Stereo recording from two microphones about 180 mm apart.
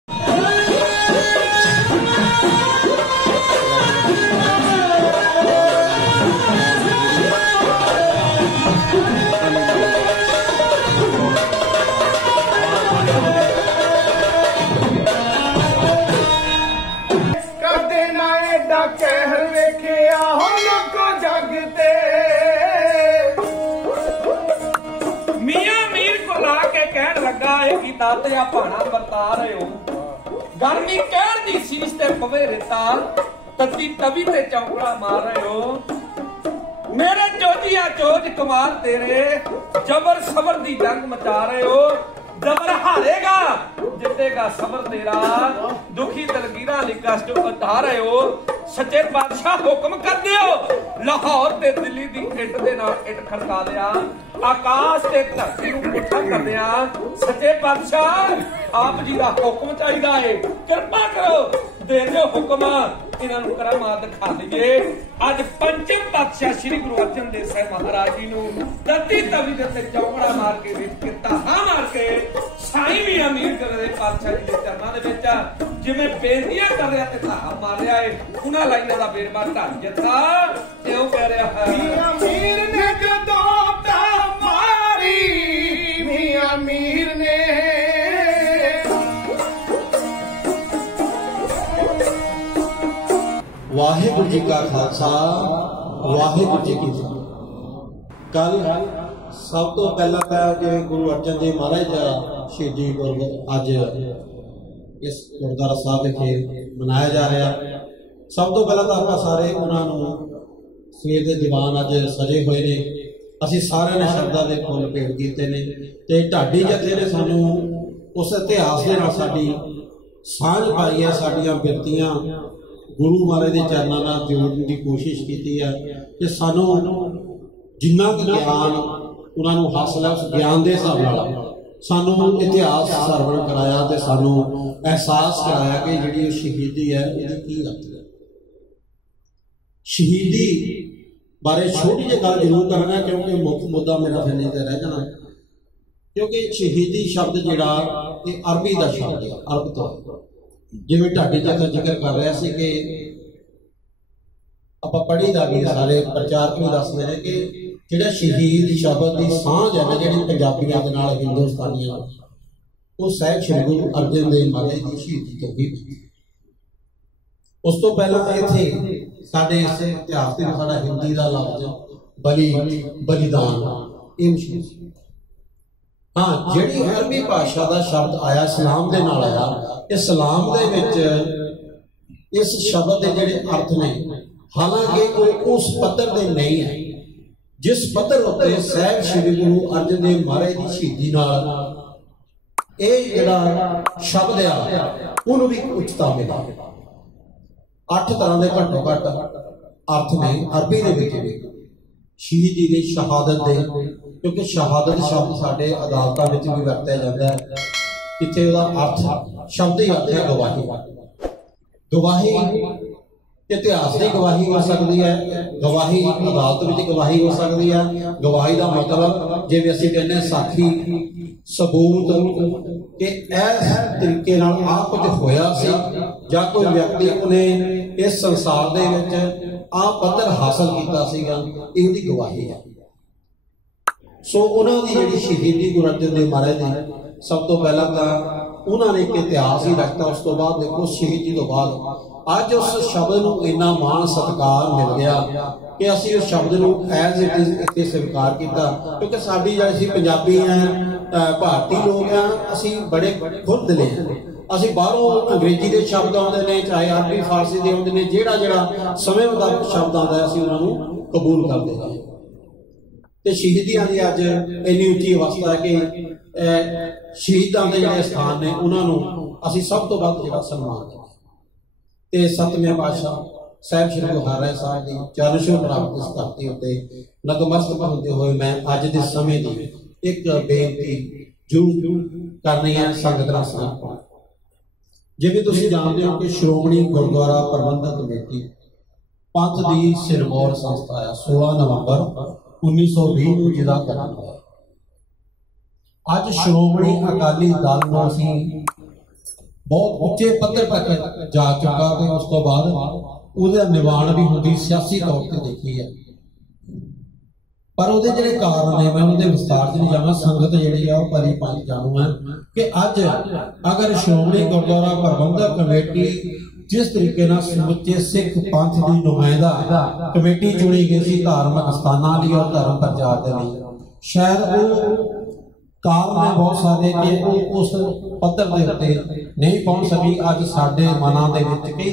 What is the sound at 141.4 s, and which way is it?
A man's voice, 45° left (ahead or behind).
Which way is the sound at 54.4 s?
10° left (ahead or behind).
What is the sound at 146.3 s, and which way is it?
A man's voice, 40° left (ahead or behind).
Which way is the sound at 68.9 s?
60° left (ahead or behind).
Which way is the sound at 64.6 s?
40° left (ahead or behind).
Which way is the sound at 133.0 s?
45° left (ahead or behind).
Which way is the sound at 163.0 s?
45° left (ahead or behind).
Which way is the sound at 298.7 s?
Centre (ahead or behind).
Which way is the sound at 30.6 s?
25° left (ahead or behind).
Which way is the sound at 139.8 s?
45° left (ahead or behind).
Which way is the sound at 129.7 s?
45° left (ahead or behind).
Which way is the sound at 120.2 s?
40° left (ahead or behind).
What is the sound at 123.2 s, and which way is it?
A man's voice, 40° left (ahead or behind).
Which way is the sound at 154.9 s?
40° left (ahead or behind).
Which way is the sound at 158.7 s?
40° left (ahead or behind).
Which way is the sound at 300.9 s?
25° right (ahead or behind).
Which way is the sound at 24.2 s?
10° left (ahead or behind).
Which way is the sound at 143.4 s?
45° left (ahead or behind).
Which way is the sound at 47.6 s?
5° right (ahead or behind).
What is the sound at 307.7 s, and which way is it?
A man's voice, 30° right (ahead or behind).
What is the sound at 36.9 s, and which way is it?
A woman's voice, 25° left (ahead or behind).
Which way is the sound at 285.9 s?
35° left (ahead or behind).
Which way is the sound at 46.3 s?
Centre (ahead or behind).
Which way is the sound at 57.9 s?
15° left (ahead or behind).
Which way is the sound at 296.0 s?
10° right (ahead or behind).